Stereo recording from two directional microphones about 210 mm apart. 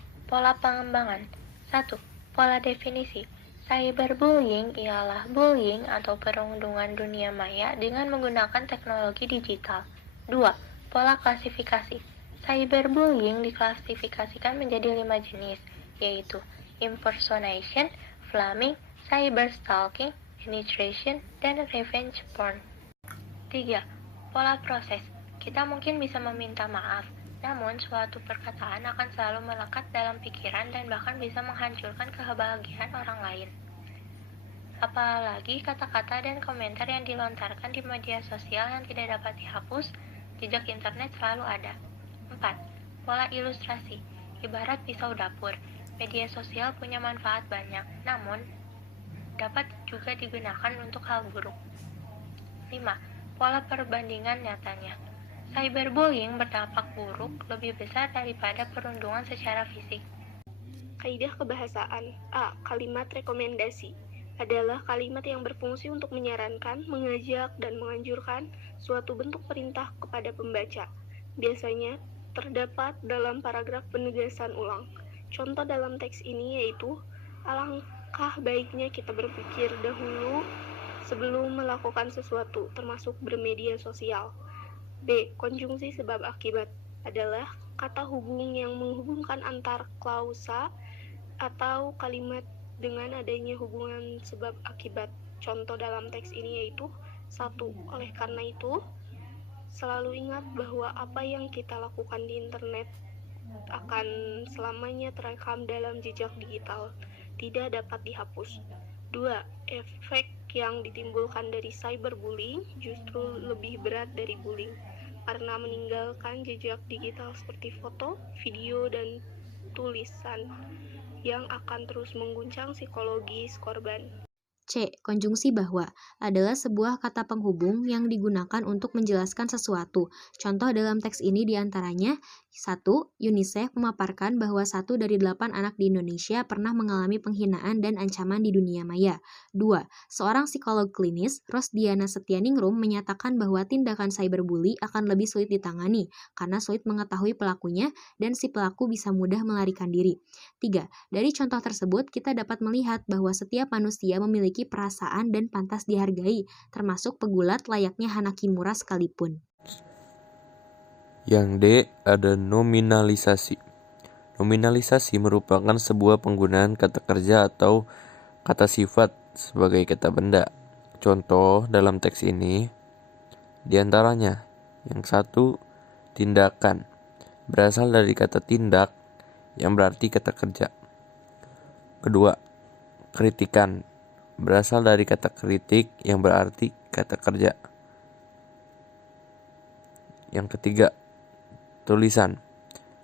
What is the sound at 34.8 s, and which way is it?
A woman's voice, 50° left (ahead or behind).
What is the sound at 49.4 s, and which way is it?
A woman's voice, 50° left (ahead or behind).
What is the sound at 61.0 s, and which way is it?
A woman's voice, 50° left (ahead or behind).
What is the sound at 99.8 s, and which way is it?
A woman's voice, 50° left (ahead or behind).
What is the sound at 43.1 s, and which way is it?
A woman's voice, 50° left (ahead or behind).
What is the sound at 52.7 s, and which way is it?
A woman's voice, 50° left (ahead or behind).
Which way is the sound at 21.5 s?
55° left (ahead or behind).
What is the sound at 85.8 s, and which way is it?
A woman's voice, 50° left (ahead or behind).